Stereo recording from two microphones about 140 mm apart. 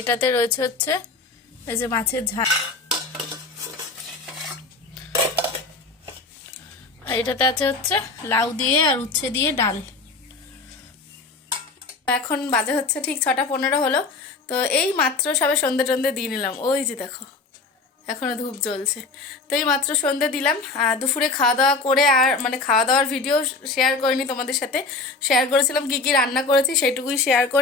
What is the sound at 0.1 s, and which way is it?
A woman's voice, 20° left (ahead or behind).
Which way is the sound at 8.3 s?
25° left (ahead or behind).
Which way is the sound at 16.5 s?
20° left (ahead or behind).